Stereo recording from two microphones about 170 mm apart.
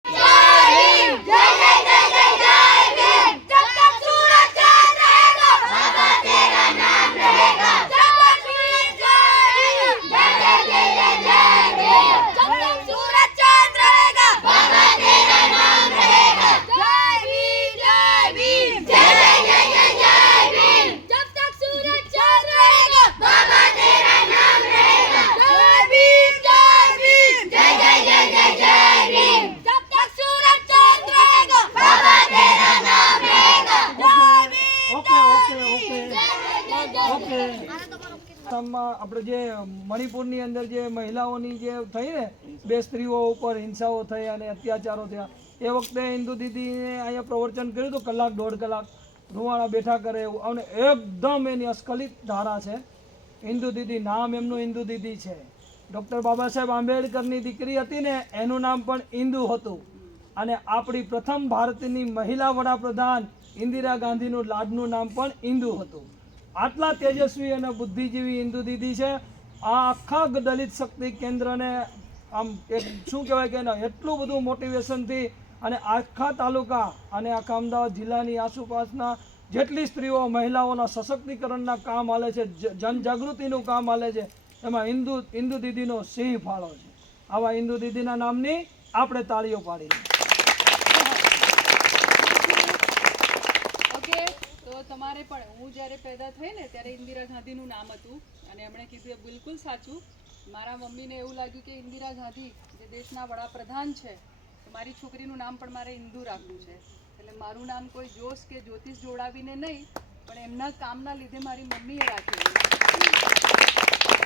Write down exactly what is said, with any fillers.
આપણે જે મણિપુરની અંદર જે મહિલાઓની જે થઈ ને બે સ્ત્રીઓ ઉપર હિંસાઓ થઈ અને અત્યાચારો થયા એ વખતે હિન્દુ દીદીને અહીંયા પ્રવચન કર્યું હતું કલાક દોઢ કલાક રૂવાણા બેઠા કરે એવું અને એકદમ એની અસ્ખલિત ધારા છે હિન્દુ દીદી નામ એમનું હિન્દુ દીદી છે ડૉક્ટર બાબા સાહેબ આંબેડકરની દીકરી હતી ને એનું નામ પણ હિન્દુ હતું અને આપણી પ્રથમ ભારતની મહિલા વડાપ્રધાન ઇન્દિરા ગાંધીનું લાડનું નામ પણ હિન્દુ હતું આટલા તેજસ્વી અને બુદ્ધિજીવી હિન્દુ દીદી છે આ આખા દલિત શક્તિ કેન્દ્રને આમ એક શું કહેવાય કે એટલું બધું મોટિવેશનથી અને આખા તાલુકા અને આખા અમદાવાદ જિલ્લાની આસપાસના જેટલી સ્ત્રીઓ મહિલાઓના સશક્તિકરણના કામ હાલે છે જનજાગૃતિનું કામ હાલે છે એમાં હિન્દુ હિન્દુ દીદીનો સિંહ ફાળો છે આવા હિન્દુ દીદીના નામની આપણે તાળીઓ પાડી તમારે પણ હું જ્યારે પેદા થઈ ને ત્યારે ઇન્દિરા ગાંધીનું નામ હતું અને એમણે કીધું એ બિલકુલ સાચું મારા મમ્મીને એવું લાગ્યું કે ઇન્દિરા ગાંધી જે દેશના વડાપ્રધાન છે તો મારી છોકરીનું નામ પણ મારે હિન્દુ રાખવું છે એટલે મારું નામ કોઈ જોશ કે જ્યોતિષ જોડાવીને નહીં પણ એમના કામના લીધે મારી મમ્મીએ રાખ્યું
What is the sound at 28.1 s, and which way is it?
Crowd, 50° right (ahead or behind).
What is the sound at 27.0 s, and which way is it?
Crowd, 75° right (ahead or behind).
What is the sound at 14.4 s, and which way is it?
Crowd, 30° right (ahead or behind).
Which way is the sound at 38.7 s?
15° right (ahead or behind).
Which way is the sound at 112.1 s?
30° left (ahead or behind).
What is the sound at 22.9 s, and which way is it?
Battle cry, 30° right (ahead or behind).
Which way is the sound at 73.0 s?
15° right (ahead or behind).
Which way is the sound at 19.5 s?
55° right (ahead or behind).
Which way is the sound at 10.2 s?
15° right (ahead or behind).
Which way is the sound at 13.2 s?
15° left (ahead or behind).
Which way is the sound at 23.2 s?
70° right (ahead or behind).